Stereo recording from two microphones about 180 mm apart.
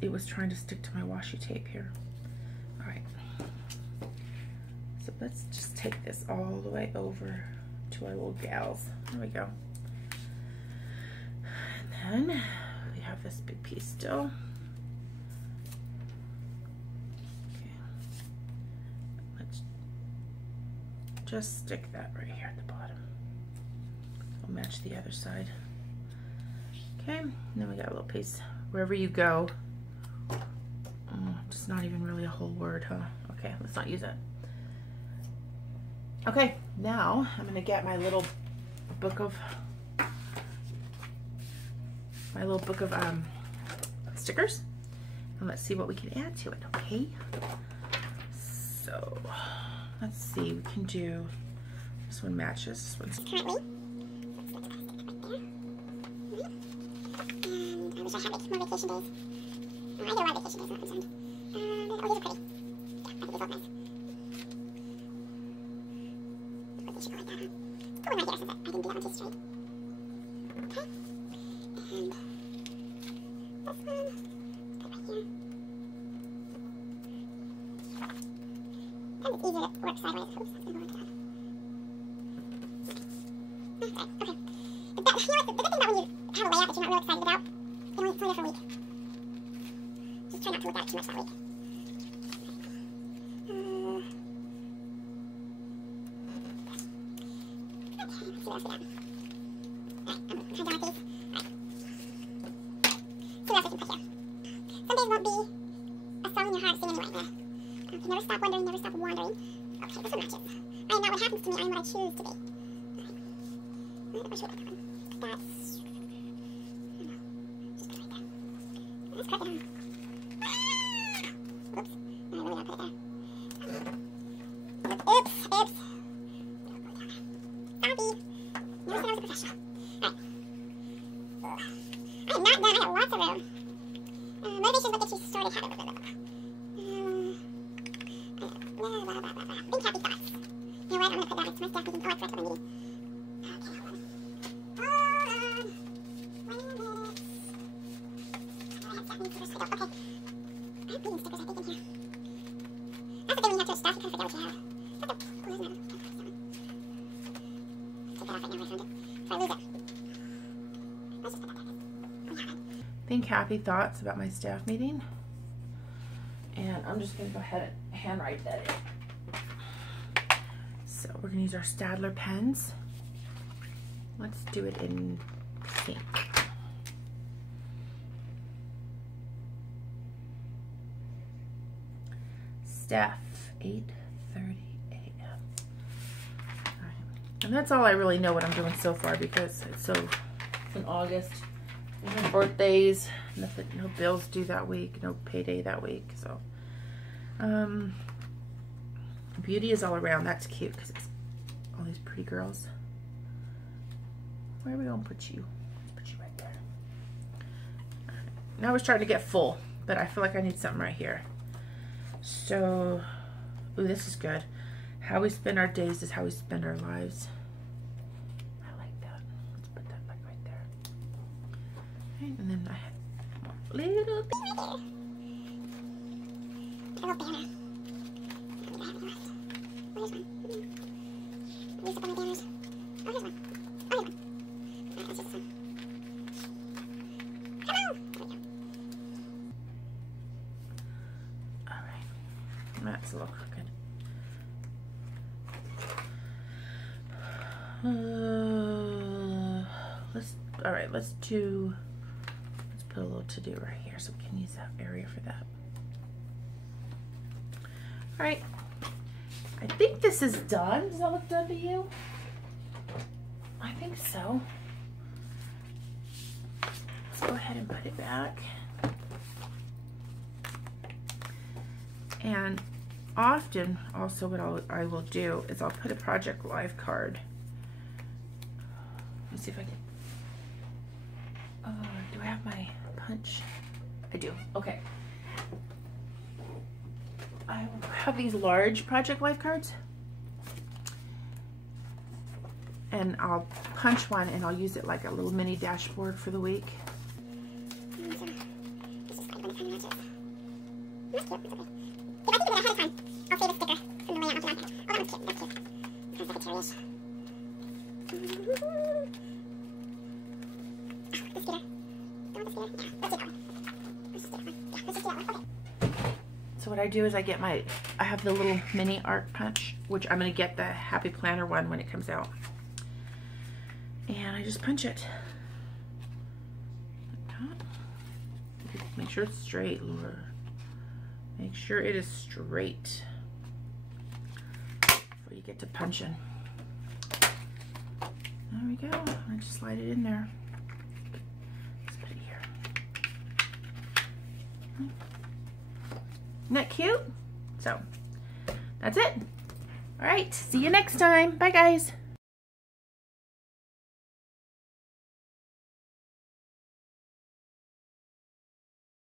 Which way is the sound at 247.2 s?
5° right (ahead or behind).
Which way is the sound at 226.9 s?
5° right (ahead or behind).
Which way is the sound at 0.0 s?
5° left (ahead or behind).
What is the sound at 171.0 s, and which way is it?
Speech, 10° left (ahead or behind).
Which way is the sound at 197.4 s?
5° right (ahead or behind).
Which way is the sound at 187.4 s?
10° left (ahead or behind).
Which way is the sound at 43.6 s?
Centre (ahead or behind).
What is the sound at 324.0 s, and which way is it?
Speech, 5° left (ahead or behind).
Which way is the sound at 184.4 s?
Centre (ahead or behind).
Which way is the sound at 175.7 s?
10° left (ahead or behind).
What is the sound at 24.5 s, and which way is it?
Speech, 5° left (ahead or behind).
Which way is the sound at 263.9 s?
10° left (ahead or behind).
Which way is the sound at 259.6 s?
Centre (ahead or behind).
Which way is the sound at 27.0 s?
5° left (ahead or behind).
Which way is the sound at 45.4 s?
5° left (ahead or behind).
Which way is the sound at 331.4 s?
5° left (ahead or behind).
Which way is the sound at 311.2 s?
5° left (ahead or behind).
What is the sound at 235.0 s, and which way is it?
Music, 5° right (ahead or behind).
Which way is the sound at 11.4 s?
5° left (ahead or behind).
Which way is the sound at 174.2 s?
15° left (ahead or behind).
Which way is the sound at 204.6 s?
15° left (ahead or behind).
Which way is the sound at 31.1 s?
5° left (ahead or behind).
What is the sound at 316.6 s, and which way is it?
Speech, 10° left (ahead or behind).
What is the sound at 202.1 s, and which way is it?
Speech, 10° left (ahead or behind).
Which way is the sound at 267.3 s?
10° left (ahead or behind).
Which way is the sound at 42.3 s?
10° left (ahead or behind).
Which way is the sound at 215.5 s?
5° right (ahead or behind).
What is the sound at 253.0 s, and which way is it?
Speech, centre (ahead or behind).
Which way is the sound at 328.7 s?
Centre (ahead or behind).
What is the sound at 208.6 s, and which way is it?
Speech, centre (ahead or behind).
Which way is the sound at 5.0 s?
10° left (ahead or behind).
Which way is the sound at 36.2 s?
20° left (ahead or behind).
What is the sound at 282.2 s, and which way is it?
Whispering, 10° left (ahead or behind).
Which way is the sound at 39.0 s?
5° left (ahead or behind).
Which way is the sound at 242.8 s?
Centre (ahead or behind).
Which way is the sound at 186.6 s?
15° left (ahead or behind).